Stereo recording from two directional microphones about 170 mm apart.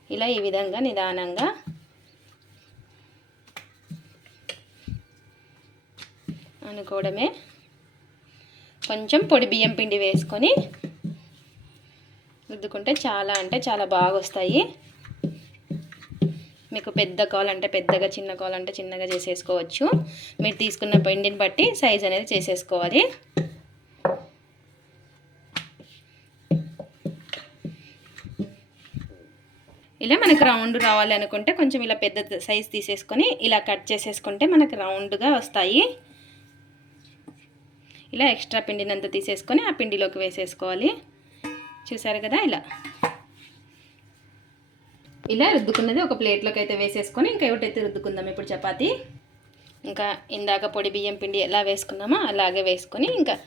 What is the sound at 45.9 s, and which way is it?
A woman's voice, 30° right (ahead or behind).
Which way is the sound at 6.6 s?
30° left (ahead or behind).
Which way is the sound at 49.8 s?
40° left (ahead or behind).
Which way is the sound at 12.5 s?
35° left (ahead or behind).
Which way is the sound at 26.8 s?
25° left (ahead or behind).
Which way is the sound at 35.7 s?
45° left (ahead or behind).